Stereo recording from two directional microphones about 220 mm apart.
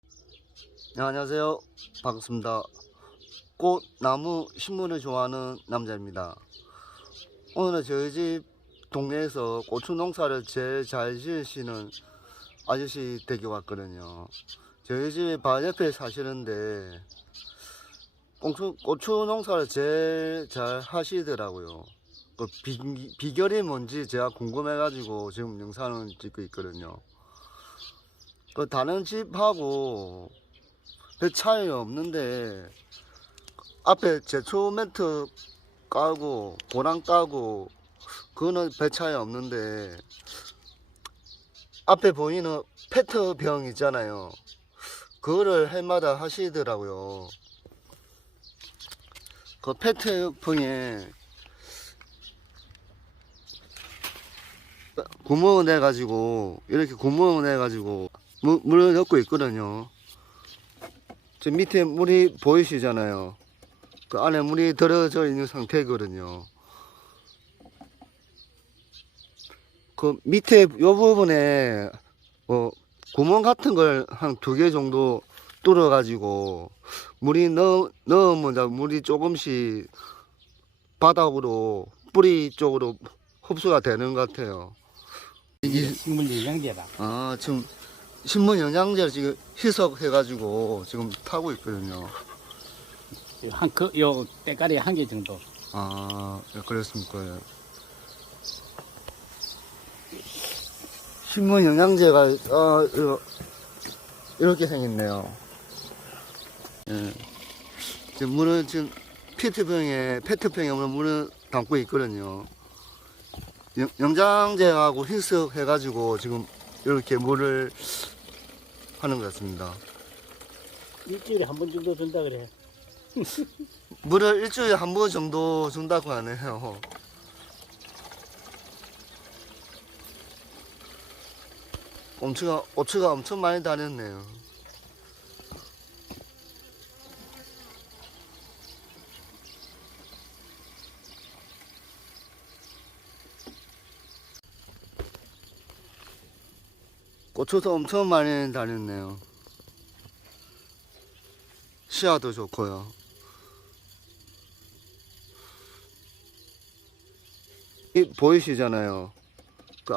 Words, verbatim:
네, 안녕하세요. 반갑습니다. 꽃, 나무, 식물을 좋아하는 남자입니다. 오늘은 저희 집 동네에서 고추 농사를 제일 잘 지으시는 아저씨 댁에 왔거든요. 저희 집에 바로 옆에 사시는데 고추, 고추 농사를 제일 잘 하시더라고요. 그 비, 비결이 뭔지 제가 궁금해가지고 지금 영상을 찍고 있거든요. 그 다른 집하고 별 차이 없는데 앞에 제초 매트 까고 고랑 까고 그거는 별 차이 없는데 앞에 보이는 페트병 있잖아요. 그거를 해마다 하시더라고요. 그 페트병에 구멍을 내가지고 이렇게 구멍을 내가지고 물, 물을 넣고 있거든요. 저 밑에 물이 보이시잖아요. 그 안에 물이 들어져 있는 상태거든요. 그 밑에 요 부분에 뭐 구멍 같은 걸 한 두 개 정도 뚫어 가지고 물이 넣, 넣으면 물이 조금씩 바닥으로 뿌리 쪽으로 흡수가 되는 것 같아요. 이게 식물 영양제다. 아, 지금 식물 영양제를 지금 희석해가지고 지금 타고 있거든요. 한 그 요 때깔이 한 개 정도. 아, 그렇습니까? 식물 영양제가 아, 이렇게 생겼네요. 예. 지금 물은 지금 페트병에 페트병에 물을 담고 있거든요. 영, 영양제하고 희석해가지고 지금 이렇게 물을 하는 것 같습니다. 일주일에 한 번 정도 준다 그래. 물을 일주일에 한 번 정도 준다고 하네요. 엄청, 오추가 엄청 많이 다녔네요. 고추도 엄청 많이 다녔네요. 시야도 좋고요. 이 보이시잖아요. 그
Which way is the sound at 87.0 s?
Centre (ahead or behind).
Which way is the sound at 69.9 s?
10° right (ahead or behind).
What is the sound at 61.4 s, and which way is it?
Speech, 10° right (ahead or behind).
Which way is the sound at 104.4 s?
20° left (ahead or behind).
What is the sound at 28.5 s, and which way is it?
Speech, 5° left (ahead or behind).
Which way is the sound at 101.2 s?
10° left (ahead or behind).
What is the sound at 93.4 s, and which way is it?
Speech, 20° right (ahead or behind).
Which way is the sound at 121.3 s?
25° left (ahead or behind).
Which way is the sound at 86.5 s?
20° right (ahead or behind).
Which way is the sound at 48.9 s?
Centre (ahead or behind).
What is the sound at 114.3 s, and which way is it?
Speech, centre (ahead or behind).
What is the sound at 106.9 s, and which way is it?
Speech, centre (ahead or behind).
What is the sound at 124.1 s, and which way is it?
Speech, centre (ahead or behind).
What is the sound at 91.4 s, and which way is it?
Speech, centre (ahead or behind).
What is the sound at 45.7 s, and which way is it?
Speech, centre (ahead or behind).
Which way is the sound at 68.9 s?
30° right (ahead or behind).